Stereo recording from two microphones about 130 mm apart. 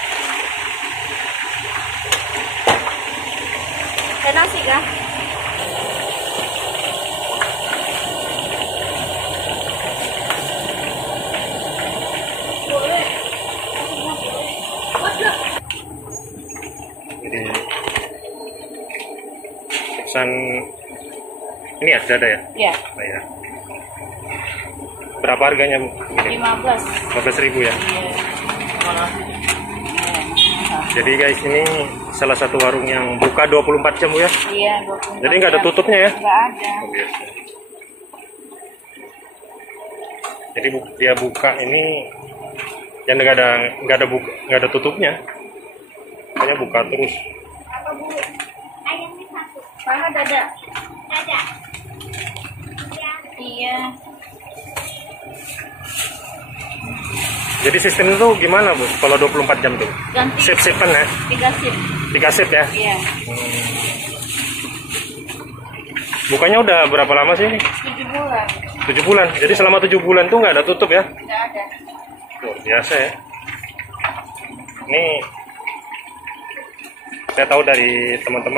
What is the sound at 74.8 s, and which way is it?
Speech, 15° left (ahead or behind).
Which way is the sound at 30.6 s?
15° left (ahead or behind).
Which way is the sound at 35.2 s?
20° left (ahead or behind).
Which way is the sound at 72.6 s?
20° left (ahead or behind).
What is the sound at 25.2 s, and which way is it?
Speech, 20° left (ahead or behind).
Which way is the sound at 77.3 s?
20° left (ahead or behind).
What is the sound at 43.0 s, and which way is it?
A man's voice, 15° left (ahead or behind).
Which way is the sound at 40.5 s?
20° left (ahead or behind).